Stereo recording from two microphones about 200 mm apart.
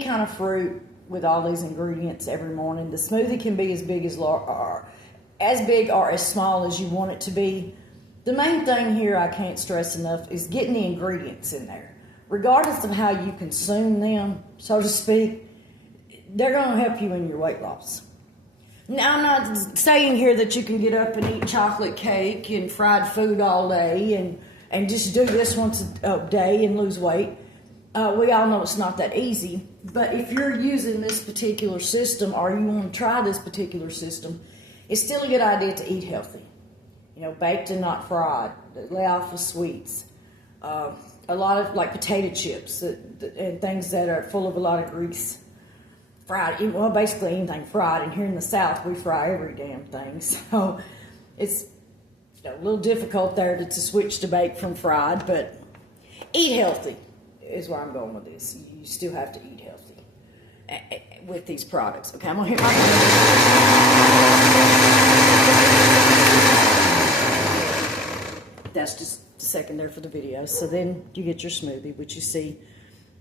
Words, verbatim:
kind of fruit with all these ingredients every morning. The smoothie can be as big as or as big or as small as you want it to be. The main thing here I can't stress enough is getting the ingredients in there. Regardless of how you consume them, so to speak, they're going to help you in your weight loss. Now, I'm not saying here that you can get up and eat chocolate cake and fried food all day and, and just do this once a day and lose weight. Uh, we all know it's not that easy. But if you're using this particular system or you want to try this particular system, it's still a good idea to eat healthy. You know, baked and not fried. Lay off of sweets. Uh, a lot of, like, potato chips that, that, and things that are full of a lot of grease. Fried, well, basically anything fried. And here in the South, we fry every damn thing. So it's, you know, a little difficult there to, to switch to baked from fried. But eat healthy is where I'm going with this. You still have to eat healthy with these products. Okay, I'm going to hit my... That's just a second there for the video. So then you get your smoothie, which you see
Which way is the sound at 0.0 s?
20° left (ahead or behind).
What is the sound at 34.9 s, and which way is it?
A woman's voice, 20° left (ahead or behind).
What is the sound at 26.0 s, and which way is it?
A woman's voice, 20° left (ahead or behind).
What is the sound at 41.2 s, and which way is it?
Speech, 20° left (ahead or behind).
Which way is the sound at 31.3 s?
20° left (ahead or behind).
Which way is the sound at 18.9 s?
25° left (ahead or behind).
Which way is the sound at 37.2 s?
20° left (ahead or behind).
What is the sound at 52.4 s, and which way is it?
Speech, 20° left (ahead or behind).